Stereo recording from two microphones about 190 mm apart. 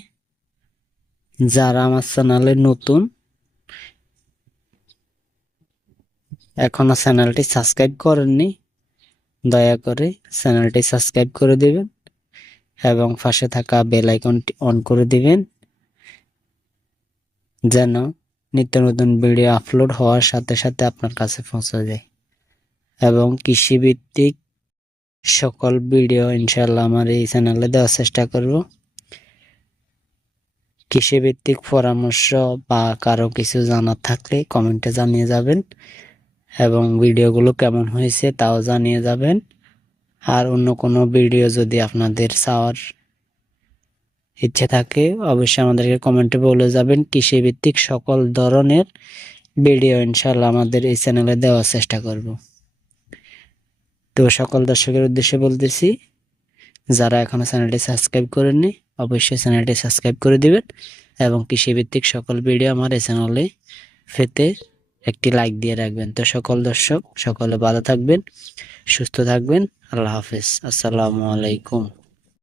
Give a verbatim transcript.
যারা আমার চ্যানেলে নতুন এখনো চ্যানেলটি সাবস্ক্রাইব করেননি দয়া করে চ্যানেলটি সাবস্ক্রাইব করে দিবেন এবং পাশে থাকা বেল আইকনটি অন করে দিবেন যেন নিত্য নতুন ভিডিও আপলোড হওয়ার সাথে সাথে আপনার কাছে পৌঁছে যায় এবং কৃষি ভিত্তিক সকল ভিডিও ইনশাআল্লাহ আমার এই চ্যানেলে দেওয়ার চেষ্টা করব। কৃষি ভিত্তিক পরামর্শ বা কারো কিছু জানার থাকলে কমেন্টে জানিয়ে যাবেন এবং ভিডিওগুলো কেমন হয়েছে তাও জানিয়ে যাবেন। আর অন্য কোনো ভিডিও যদি আপনাদের চাওয়ার ইচ্ছে থাকে অবশ্যই আমাদেরকে কমেন্টে বলে যাবেন। কৃষি ভিত্তিক সকল ধরনের ভিডিও ইনশাআল্লাহ আমাদের এই চ্যানেলে দেওয়ার চেষ্টা করব। তো সকল দর্শকের উদ্দেশ্যে বলতেছি, যারা এখনো চ্যানেলটি সাবস্ক্রাইব করেননি অবশ্যই চ্যানেলটি সাবস্ক্রাইব করে দিবেন এবং কৃষিভিত্তিক সকল ভিডিও আমার এই চ্যানেলে পেতে একটি লাইক দিয়ে রাখবেন। তো সকল দর্শক সকলে ভালো থাকবেন, সুস্থ থাকবেন। আল্লাহ হাফেজ। আসসালামু আলাইকুম।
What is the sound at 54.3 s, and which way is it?
Speech, 15° left (ahead or behind).